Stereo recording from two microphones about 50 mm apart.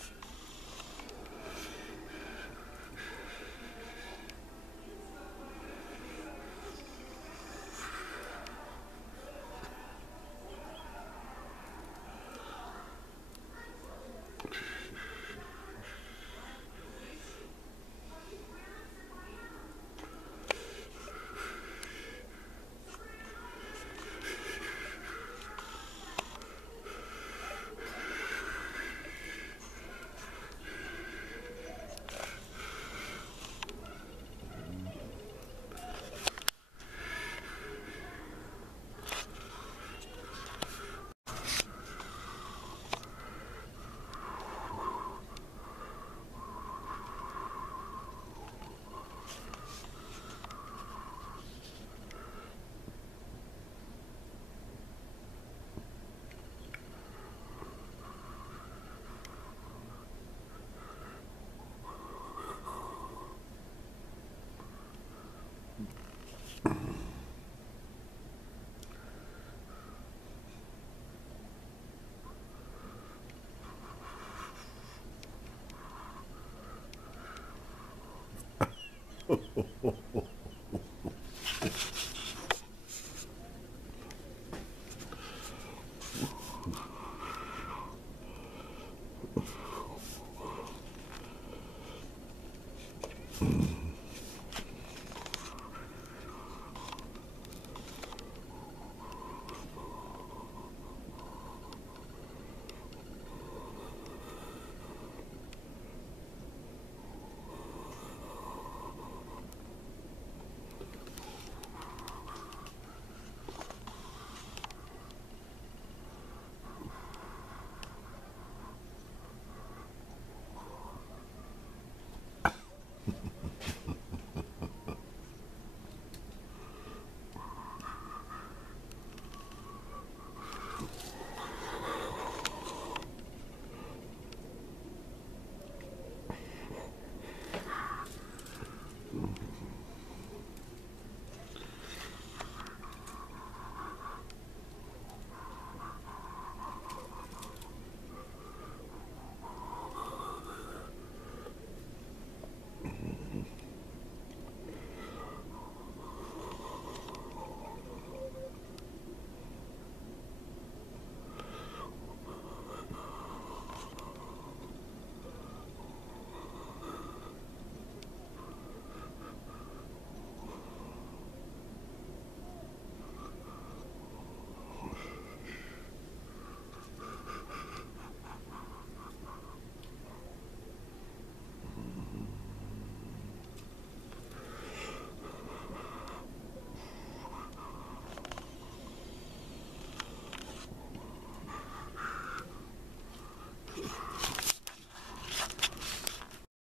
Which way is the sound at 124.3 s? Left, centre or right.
Right.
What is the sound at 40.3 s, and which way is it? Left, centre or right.
Fowl, centre.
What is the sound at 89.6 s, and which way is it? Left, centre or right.
Wheeze, centre.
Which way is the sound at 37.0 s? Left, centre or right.
Centre.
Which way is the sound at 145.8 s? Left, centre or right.
Centre.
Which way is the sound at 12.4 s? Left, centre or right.
Centre.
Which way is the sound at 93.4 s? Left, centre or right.
Centre.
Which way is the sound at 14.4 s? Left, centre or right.
Centre.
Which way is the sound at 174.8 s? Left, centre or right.
Centre.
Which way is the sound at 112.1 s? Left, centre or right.
Centre.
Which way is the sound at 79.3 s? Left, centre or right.
Centre.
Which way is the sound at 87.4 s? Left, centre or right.
Centre.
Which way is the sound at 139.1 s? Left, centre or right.
Right.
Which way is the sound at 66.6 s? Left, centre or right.
Centre.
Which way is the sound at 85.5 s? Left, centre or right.
Centre.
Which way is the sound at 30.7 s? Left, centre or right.
Centre.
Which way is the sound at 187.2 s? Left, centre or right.
Centre.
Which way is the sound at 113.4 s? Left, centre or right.
Centre.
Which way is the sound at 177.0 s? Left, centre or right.
Centre.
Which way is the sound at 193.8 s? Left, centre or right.
Centre.